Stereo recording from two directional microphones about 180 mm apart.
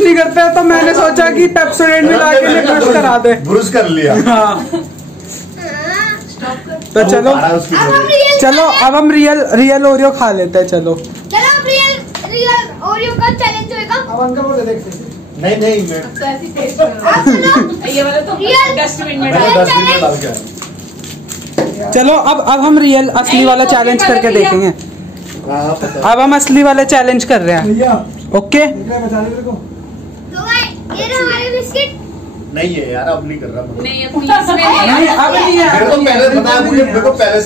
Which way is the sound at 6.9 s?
5° right (ahead or behind).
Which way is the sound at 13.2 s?
10° right (ahead or behind).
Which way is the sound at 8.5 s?
30° right (ahead or behind).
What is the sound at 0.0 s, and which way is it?
A man's voice, 5° left (ahead or behind).